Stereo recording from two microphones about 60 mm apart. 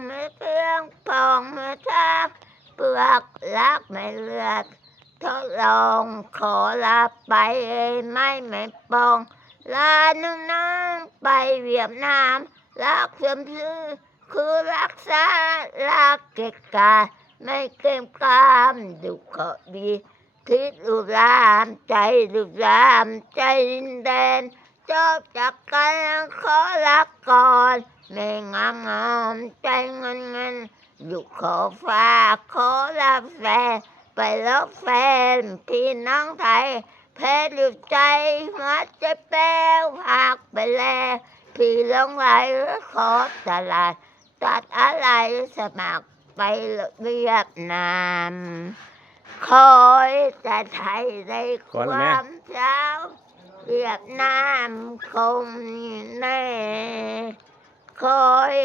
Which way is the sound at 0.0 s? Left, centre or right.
Right.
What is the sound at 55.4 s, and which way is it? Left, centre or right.
Speech, right.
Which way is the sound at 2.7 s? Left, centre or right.
Right.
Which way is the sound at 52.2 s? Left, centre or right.
Right.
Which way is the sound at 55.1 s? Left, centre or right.
Right.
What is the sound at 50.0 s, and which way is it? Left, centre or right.
Speech, right.